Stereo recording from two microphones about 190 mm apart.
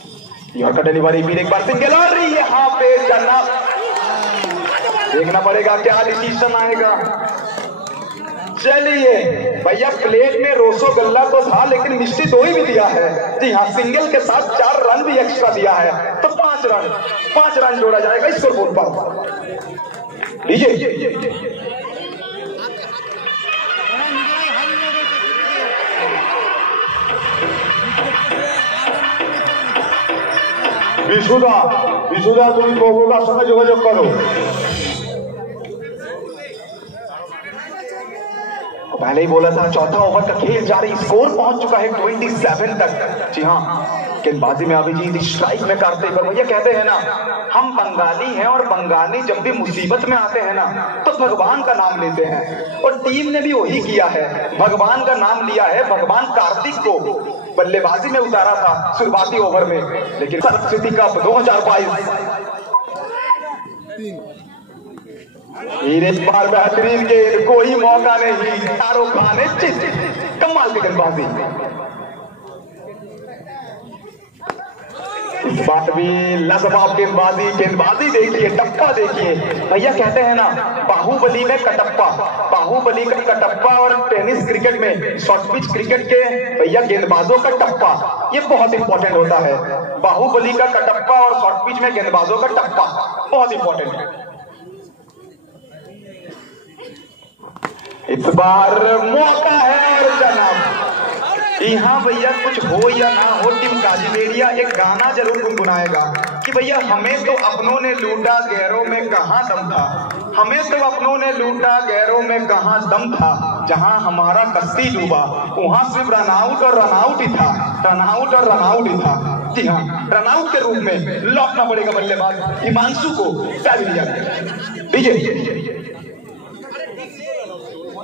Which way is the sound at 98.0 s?
35° left (ahead or behind).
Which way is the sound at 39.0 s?
40° left (ahead or behind).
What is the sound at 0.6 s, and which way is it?
A man's voice, 40° left (ahead or behind).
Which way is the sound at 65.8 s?
40° left (ahead or behind).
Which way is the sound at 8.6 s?
40° left (ahead or behind).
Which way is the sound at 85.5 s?
40° left (ahead or behind).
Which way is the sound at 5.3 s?
40° left (ahead or behind).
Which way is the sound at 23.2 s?
40° left (ahead or behind).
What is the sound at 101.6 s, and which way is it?
A man's voice, 40° left (ahead or behind).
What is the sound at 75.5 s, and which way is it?
A man's voice, 40° left (ahead or behind).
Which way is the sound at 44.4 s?
40° left (ahead or behind).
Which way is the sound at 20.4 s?
40° left (ahead or behind).